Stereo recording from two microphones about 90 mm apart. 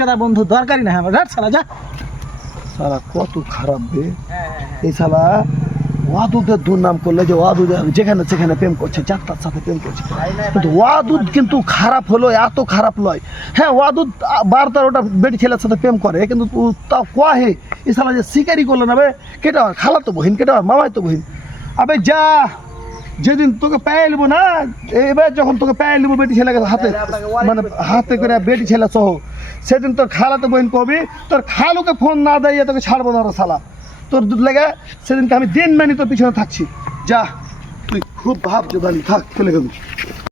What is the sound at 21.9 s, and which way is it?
A man's voice, 25° right (ahead or behind).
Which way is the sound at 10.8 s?
20° right (ahead or behind).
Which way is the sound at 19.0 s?
20° right (ahead or behind).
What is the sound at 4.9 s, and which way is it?
A man's voice, 25° right (ahead or behind).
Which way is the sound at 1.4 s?
65° right (ahead or behind).